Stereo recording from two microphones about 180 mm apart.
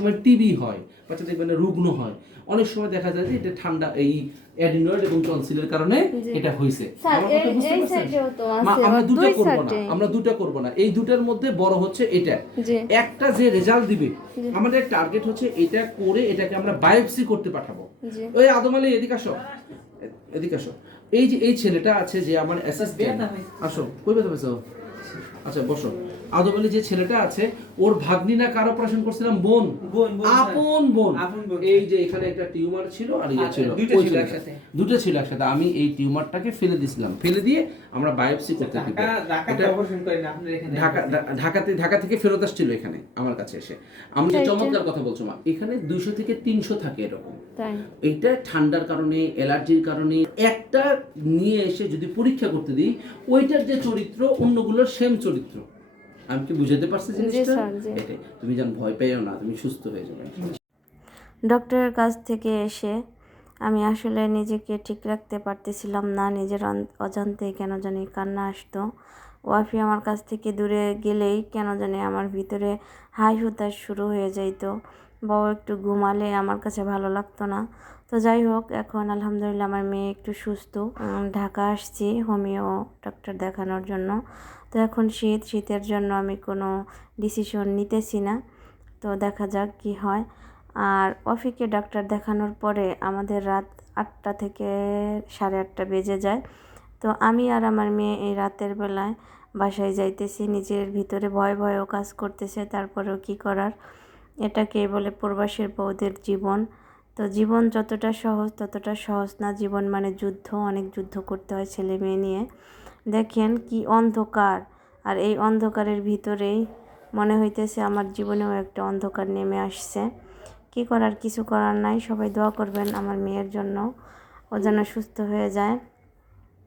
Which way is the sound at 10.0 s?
70° right (ahead or behind).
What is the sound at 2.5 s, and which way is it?
A man's voice, 60° right (ahead or behind).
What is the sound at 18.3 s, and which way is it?
A man's voice, 55° right (ahead or behind).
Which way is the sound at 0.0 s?
65° right (ahead or behind).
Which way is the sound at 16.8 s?
55° right (ahead or behind).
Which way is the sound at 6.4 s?
35° left (ahead or behind).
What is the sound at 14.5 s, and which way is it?
Speech, 45° right (ahead or behind).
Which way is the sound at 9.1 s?
10° left (ahead or behind).